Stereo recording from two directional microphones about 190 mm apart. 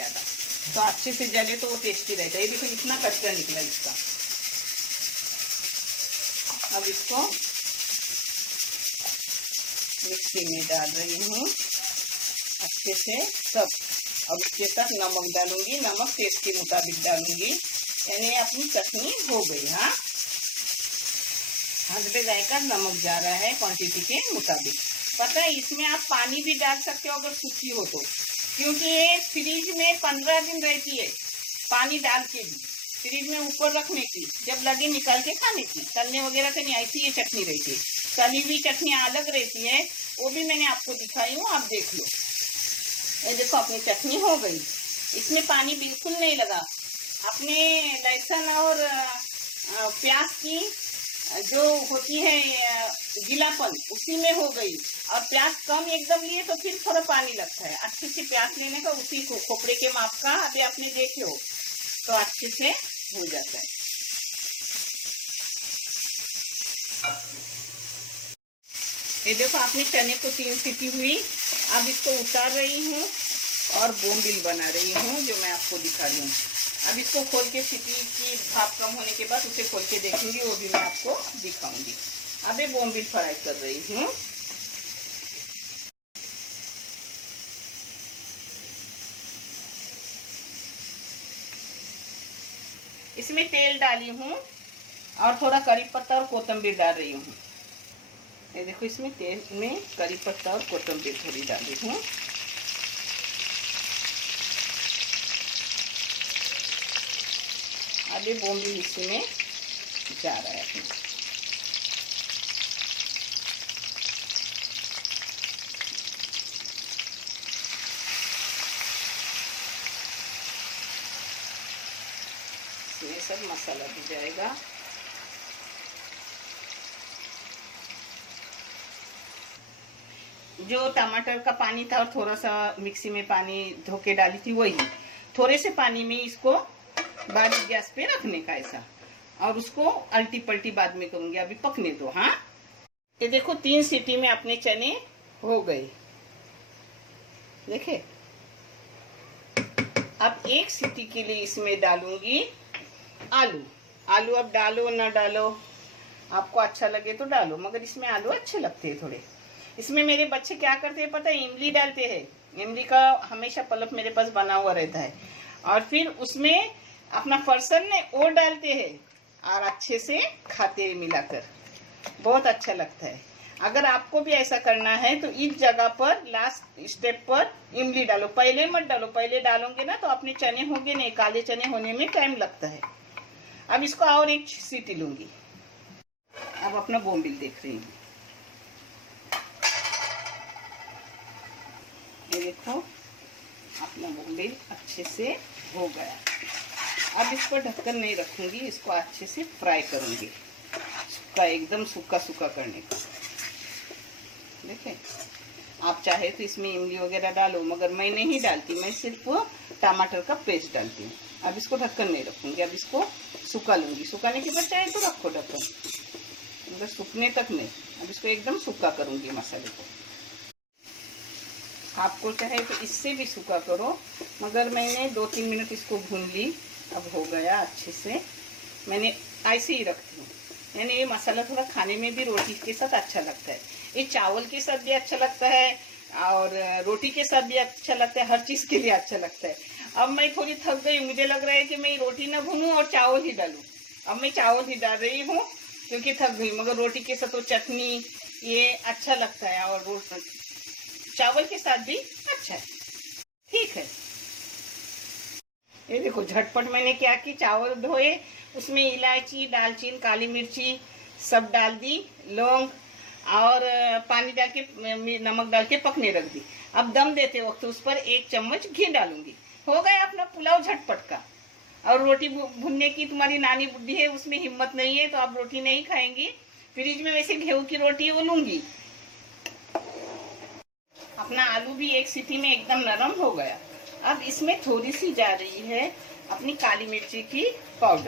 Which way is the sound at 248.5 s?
45° right (ahead or behind).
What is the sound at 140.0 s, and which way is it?
Speech, 50° right (ahead or behind).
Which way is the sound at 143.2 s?
50° right (ahead or behind).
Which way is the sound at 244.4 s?
45° right (ahead or behind).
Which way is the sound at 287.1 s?
45° right (ahead or behind).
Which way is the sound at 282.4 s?
45° right (ahead or behind).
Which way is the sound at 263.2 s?
45° right (ahead or behind).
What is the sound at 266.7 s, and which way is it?
A woman's voice, 50° right (ahead or behind).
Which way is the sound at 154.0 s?
45° right (ahead or behind).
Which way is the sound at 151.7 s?
45° right (ahead or behind).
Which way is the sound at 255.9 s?
50° right (ahead or behind).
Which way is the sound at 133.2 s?
50° right (ahead or behind).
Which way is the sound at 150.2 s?
45° right (ahead or behind).